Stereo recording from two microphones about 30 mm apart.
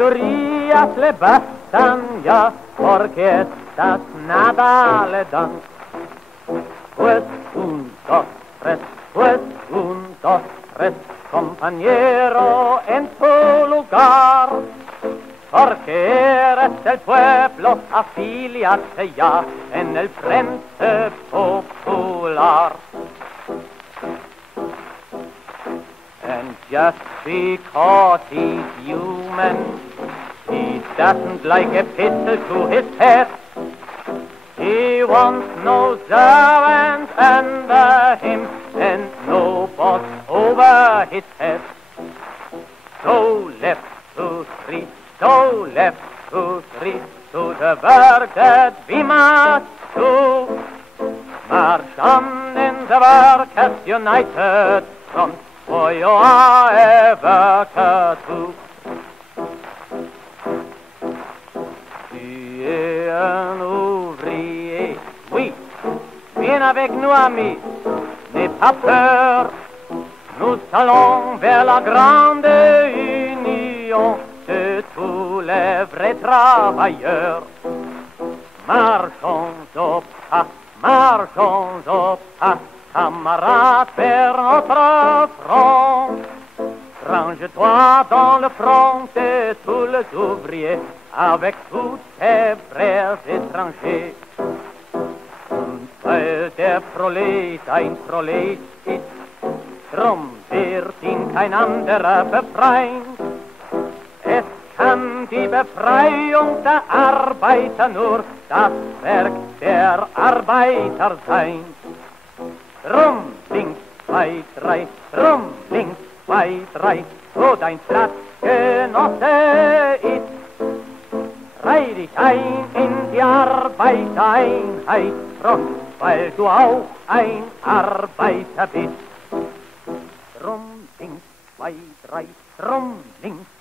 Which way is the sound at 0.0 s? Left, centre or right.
Centre.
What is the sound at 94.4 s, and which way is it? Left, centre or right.
Music, centre.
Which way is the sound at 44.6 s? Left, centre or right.
Centre.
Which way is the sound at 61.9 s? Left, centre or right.
Centre.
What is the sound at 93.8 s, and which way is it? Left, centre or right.
Speech, centre.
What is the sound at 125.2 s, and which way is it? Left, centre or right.
Music, centre.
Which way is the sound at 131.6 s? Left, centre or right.
Centre.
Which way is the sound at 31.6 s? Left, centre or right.
Centre.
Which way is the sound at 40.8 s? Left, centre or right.
Centre.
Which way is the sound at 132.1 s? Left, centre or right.
Centre.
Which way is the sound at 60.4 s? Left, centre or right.
Centre.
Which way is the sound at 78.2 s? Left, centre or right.
Centre.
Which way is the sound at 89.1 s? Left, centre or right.
Centre.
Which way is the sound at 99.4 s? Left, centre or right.
Centre.